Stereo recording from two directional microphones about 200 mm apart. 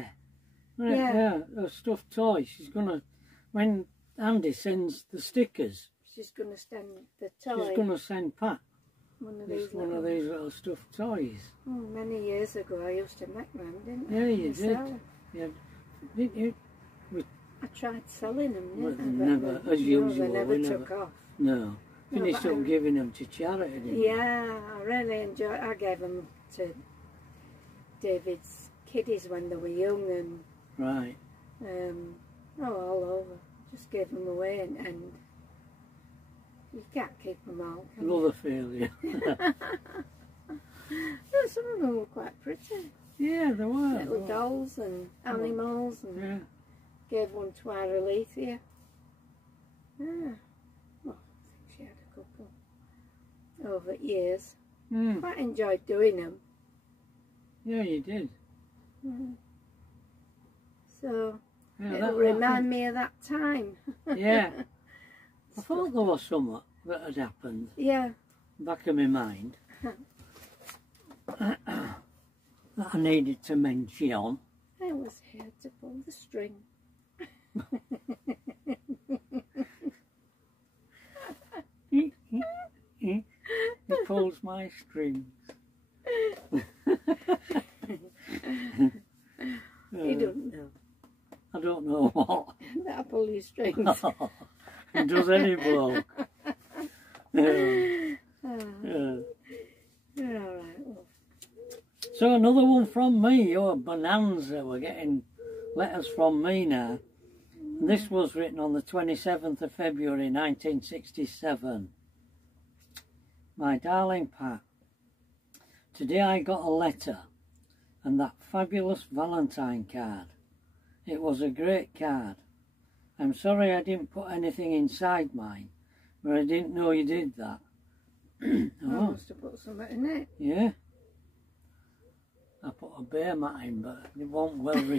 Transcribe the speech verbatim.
Yeah, yeah, a stuffed toy. She's gonna, when Andy sends the stickers, she's gonna send the toy. She's gonna send Pat one of these one of these little stuffed toys. Oh, many years ago, I used to make them, didn't I? Yeah, you did. Yeah, didn't you? We, I tried selling them. Well, yeah, never, but, as usual, they never we took never, off. No, finished no, up I, giving them to charity. Didn't yeah, you? I really enjoyed. I gave them to David's kiddies when they were young and. Right. Um, oh, all over. Just gave them away and, and you can't keep them all, can you? Another failure. No, some of them were quite pretty. Yeah, they were. Little dolls and animals and yeah. Gave one to our Alethea. Yeah. Well, I think she had a couple over years. Mm. Quite enjoyed doing them. Yeah, you did. Mm. So, yeah, it'll remind me of that time. Yeah. I thought there was something that had happened. Yeah. Back in my mind. That I needed to mention. I was here to pull the string. He pulls my strings. You don't know. I don't know what. That pull your strings. Does any bloke? Yeah. Yeah. You're all right, love. So another one from me, your bonanza. We're getting letters from me now. And this was written on the twenty-seventh of February nineteen sixty-seven. My darling Pat, today I got a letter and that fabulous Valentine card. It was a great card. I'm sorry I didn't put anything inside mine, but I didn't know you did that. Oh. I must have put something in it. Yeah. I put a bear mat in, but it wasn't well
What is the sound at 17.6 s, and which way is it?
Speech, 5° left (ahead or behind).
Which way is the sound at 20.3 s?
10° left (ahead or behind).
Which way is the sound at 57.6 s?
5° right (ahead or behind).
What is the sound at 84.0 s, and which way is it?
Speech, 10° right (ahead or behind).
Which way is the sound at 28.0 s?
10° left (ahead or behind).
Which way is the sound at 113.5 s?
5° right (ahead or behind).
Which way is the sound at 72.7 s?
10° right (ahead or behind).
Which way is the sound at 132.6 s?
5° right (ahead or behind).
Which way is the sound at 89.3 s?
10° left (ahead or behind).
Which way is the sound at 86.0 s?
5° left (ahead or behind).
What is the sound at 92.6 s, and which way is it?
Speech, 5° left (ahead or behind).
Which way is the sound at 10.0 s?
5° right (ahead or behind).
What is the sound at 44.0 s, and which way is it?
Speech, 10° left (ahead or behind).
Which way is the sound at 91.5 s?
5° right (ahead or behind).